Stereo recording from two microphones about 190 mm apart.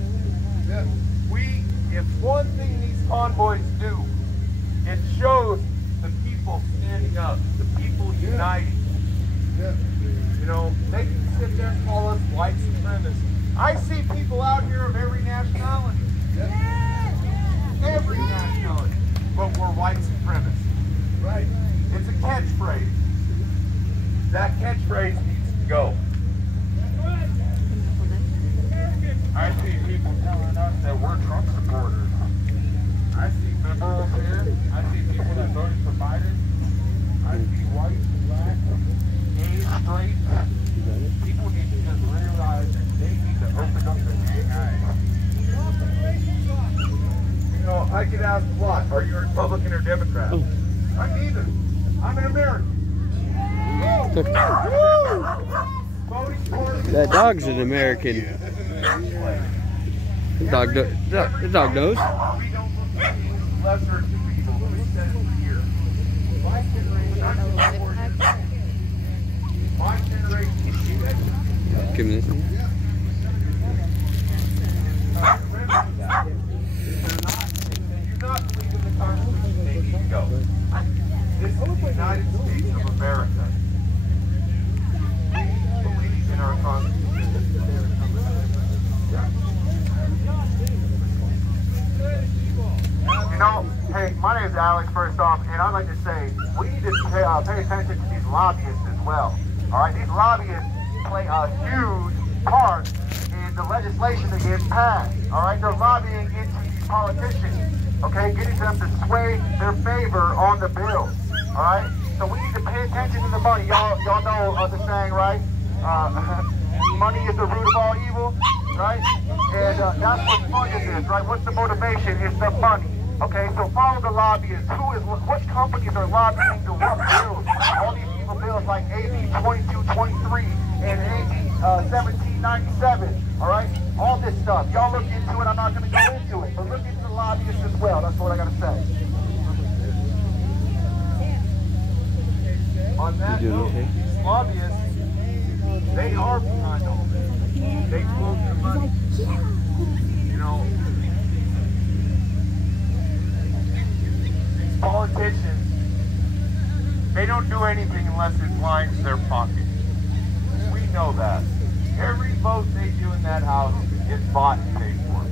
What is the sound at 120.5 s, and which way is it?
Speech, 15° left (ahead or behind).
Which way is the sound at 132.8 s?
10° left (ahead or behind).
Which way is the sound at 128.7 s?
10° left (ahead or behind).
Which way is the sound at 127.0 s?
20° right (ahead or behind).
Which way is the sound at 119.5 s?
20° left (ahead or behind).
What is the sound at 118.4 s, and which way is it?
Dog, 25° right (ahead or behind).